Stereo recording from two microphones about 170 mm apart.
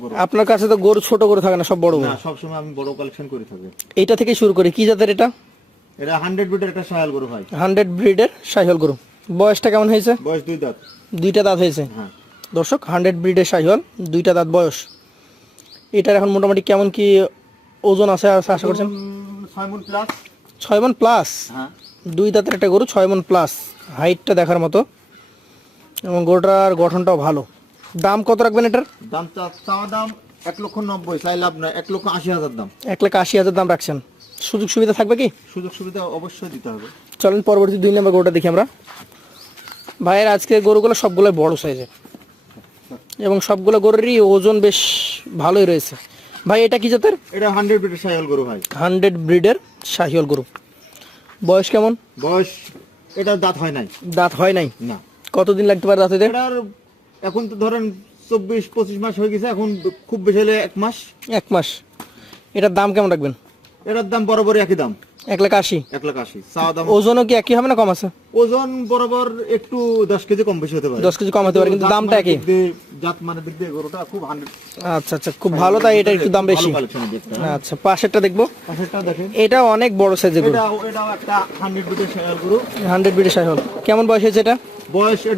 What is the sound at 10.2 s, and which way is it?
A man's voice, 45° left (ahead or behind).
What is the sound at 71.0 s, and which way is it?
Speech, centre (ahead or behind).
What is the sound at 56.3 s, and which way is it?
A man's voice, 45° left (ahead or behind).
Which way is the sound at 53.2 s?
50° left (ahead or behind).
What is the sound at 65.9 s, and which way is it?
A man's voice, 40° left (ahead or behind).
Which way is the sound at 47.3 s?
55° left (ahead or behind).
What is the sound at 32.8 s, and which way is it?
Speech, centre (ahead or behind).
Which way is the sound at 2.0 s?
45° left (ahead or behind).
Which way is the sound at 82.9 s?
5° right (ahead or behind).